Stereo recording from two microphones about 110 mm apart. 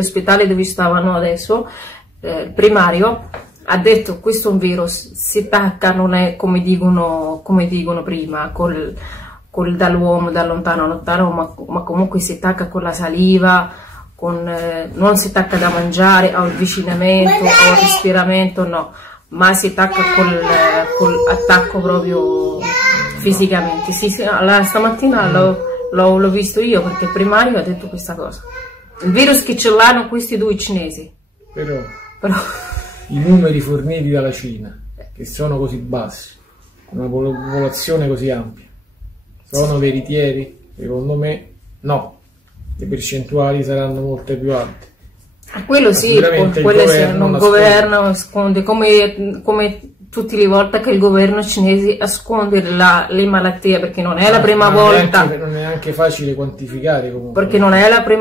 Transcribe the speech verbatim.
L'ospedale dove stavano adesso, eh, il primario, ha detto questo è un virus, si attacca, non è come dicono, come dicono prima, col, col dall'uomo, da lontano lontano, ma, ma comunque si attacca con la saliva, con, eh, non si attacca da mangiare, o avvicinamento, o respiramento, no, ma si attacca col, col attacco proprio fisicamente. Sì, sì, allora, stamattina l'ho visto io, perché il primario ha detto questa cosa. Il virus che ce l'hanno questi due cinesi. Però, Però i numeri forniti dalla Cina, che sono così bassi, una popolazione così ampia, sono veritieri? Secondo me no, le percentuali saranno molte più alte. A quello sì, quello se non governo nasconde, come, come tutte le volte che il governo cinese nasconde la, le malattie, perché non è la prima volta. Non è anche facile quantificare comunque. Perché non è la prima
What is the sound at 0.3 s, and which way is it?
Speech, 25° left (ahead or behind).